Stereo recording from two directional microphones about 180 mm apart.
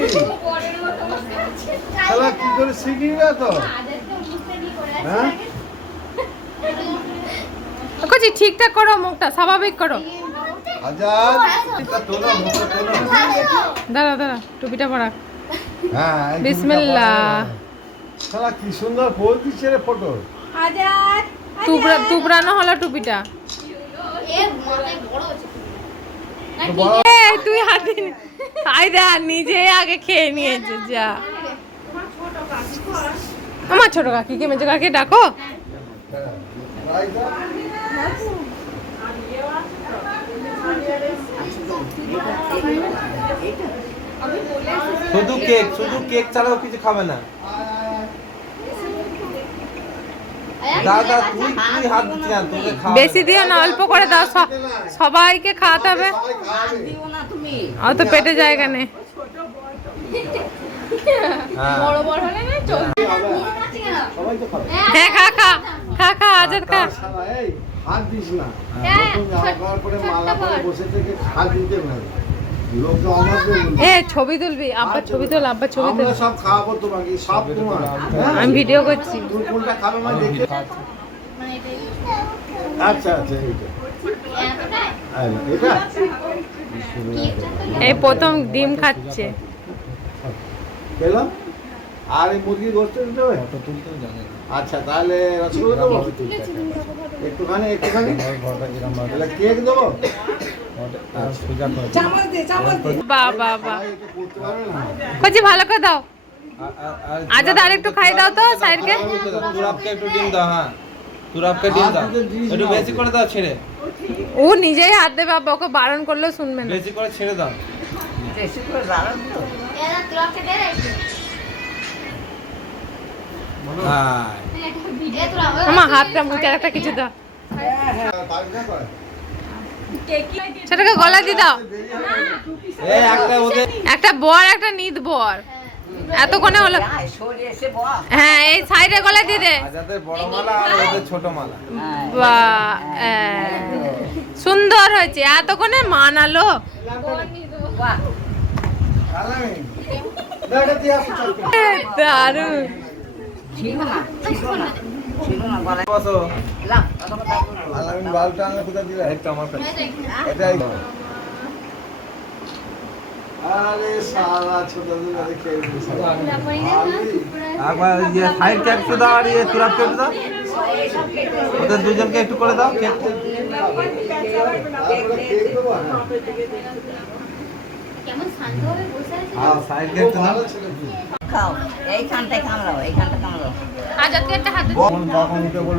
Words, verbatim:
শালা কি করে শিখি না তো হ্যাঁ কোচি ঠিকঠাক করো মুখটা স্বাভাবিক করো আজাদ এটা তোলো মুখ তোলো দাঁড়া দাঁড়া টুপিটা পরা হ্যাঁ বিসমিল্লাহ শালা কি সুন্দর পোজ দিছে রে ফটো আজাদ তুবরা তুবরানো হলো টুপিটা এ মাথায় বড় আছে এই তুই হাতে আইদা নিজে আগে খেয়ে নিয়েছে যা আমার ছোট কাকি কে মেজো কাকি ডাকো শুধু কেক শুধু কেক ছাড়াও কিছু খাবে না দাদা তুই তুই হাত দিতে না তোকে খাও বেশি দিও না অল্প করে দাও সবাইকে খাওয়াতে হবে দিও না তুমি আর তো পেটে জায়গা নেই বড় বড় হলে না চলবে সবাই তো খাবে হ্যাঁ খা খা খা খা আজাদ খা এই হাত দিস না নতুন পরে মালা পরে বসে থেকে খা দিতে না লোক তো আমাদের এ ছবি তুলবি আব্বা ছবি তুল আব্বা ছবি তুল আমরা সব খাওয়াবো তোমাকে সব তোমার আমি ভিডিও করছি তুই কোনটা খাবে মানে দেখে মানে এটা আচ্ছা আচ্ছা এইটা এটা এই প্রথম ডিম খাচ্ছে কেলো আর এই মুরগির গোশত দিতে হবে তো তুলতে জানেন আচ্ছা তাহলে রসগোল্লা দেবো একটুখানি একটুখানি তাহলে কেক দেবো চামচ দে চামচ দে বাহ বাহ বাহ কোচি ভালো করে দাও আচ্ছা আর একটু খাই দাও তো সাইডকে তুরাবকে একটু ডিম দাও হ্যাঁ তুরাবকে ডিম দাও একটু বেশি করে দাও ছেড়ে ও নিজেই হাত দেবে বাবা ওকে বারণ করলেও শুনবে না বেশি করে ছেড়ে দাও বেশি করে বারণ তো এরা তুরাবকে দে রে হ্যাঁ এ তুরাব আমার হাতটা মুখে একটা কিছু দাও হ্যাঁ হ্যাঁ পারনা করে সেটাকে গলা দি দাও এই একটা ওদের একটা বর একটা নিদ বর এতক্ষণে হলো হ্যাঁ এই সাইডে গলা দি দে আজাদের বড় মালা আর ওদের ছোট মালা বাহ সুন্দর হয়েছে এতক্ষণে মানালো বাহ দারুণ ছিল না ছিল না ছিল না গলা বসো লা আলামিন বালটা আনলে কোথা দিলা একটা আমার কাছে এটাই আরে সারা ছোট দুলা দেখে একবার ये সাইড কেক তো দাও আর ये তুরাব কেক দাও ওদের দুজনকে একটু করে দাও কেক কেমন শান্ত হবে বসে আছে হ্যাঁ সাইড কেক তো ভালো ছিল খাও এইখানটায় কামড়াও এইখানটা কামড়াও আজাদকে একটা হাত দাও কখন উঠে বল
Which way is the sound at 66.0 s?
10° left (ahead or behind).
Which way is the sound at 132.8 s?
30° left (ahead or behind).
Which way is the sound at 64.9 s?
Centre (ahead or behind).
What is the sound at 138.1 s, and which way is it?
A woman's voice, centre (ahead or behind).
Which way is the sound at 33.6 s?
5° left (ahead or behind).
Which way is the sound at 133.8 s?
Centre (ahead or behind).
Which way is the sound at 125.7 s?
Centre (ahead or behind).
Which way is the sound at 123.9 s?
25° left (ahead or behind).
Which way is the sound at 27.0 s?
10° left (ahead or behind).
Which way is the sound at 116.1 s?
20° left (ahead or behind).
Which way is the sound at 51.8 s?
15° left (ahead or behind).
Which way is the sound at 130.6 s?
Centre (ahead or behind).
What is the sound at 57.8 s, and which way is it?
A woman's voice, 10° left (ahead or behind).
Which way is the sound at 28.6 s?
10° right (ahead or behind).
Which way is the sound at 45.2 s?
15° left (ahead or behind).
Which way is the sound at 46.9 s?
15° left (ahead or behind).